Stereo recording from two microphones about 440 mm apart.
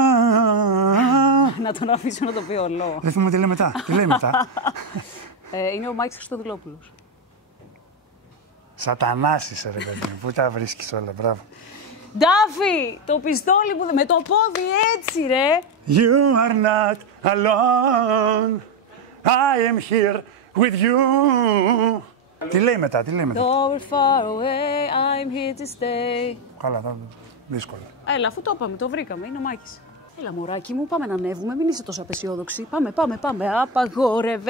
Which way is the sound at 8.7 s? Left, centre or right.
Right.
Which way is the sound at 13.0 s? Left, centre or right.
Centre.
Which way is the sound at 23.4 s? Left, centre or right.
Centre.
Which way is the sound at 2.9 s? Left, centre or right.
Right.